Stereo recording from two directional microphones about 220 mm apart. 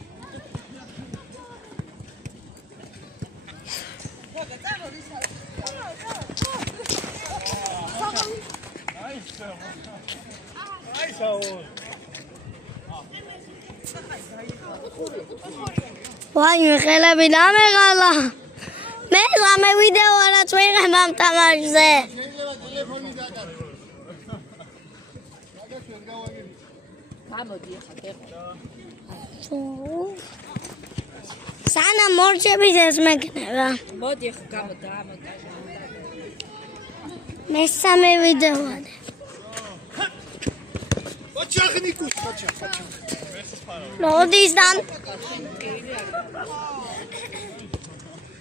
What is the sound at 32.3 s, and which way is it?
A woman's voice, 15° left (ahead or behind).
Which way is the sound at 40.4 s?
35° right (ahead or behind).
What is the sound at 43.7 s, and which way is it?
Speech, centre (ahead or behind).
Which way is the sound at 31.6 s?
20° left (ahead or behind).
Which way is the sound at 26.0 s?
25° right (ahead or behind).